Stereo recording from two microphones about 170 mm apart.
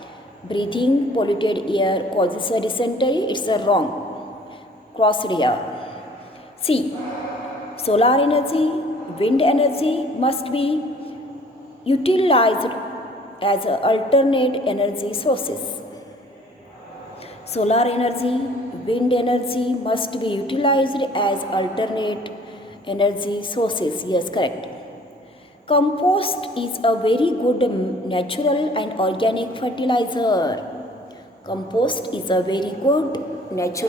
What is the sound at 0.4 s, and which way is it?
A woman's voice, 30° left (ahead or behind).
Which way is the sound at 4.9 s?
30° left (ahead or behind).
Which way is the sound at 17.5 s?
40° left (ahead or behind).